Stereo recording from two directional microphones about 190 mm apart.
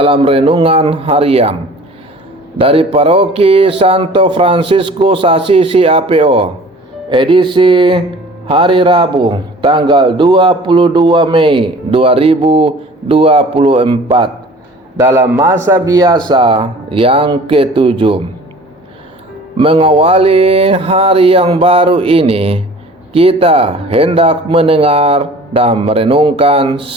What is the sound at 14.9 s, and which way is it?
A man's voice, 15° right (ahead or behind).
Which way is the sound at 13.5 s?
30° right (ahead or behind).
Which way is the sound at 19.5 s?
30° right (ahead or behind).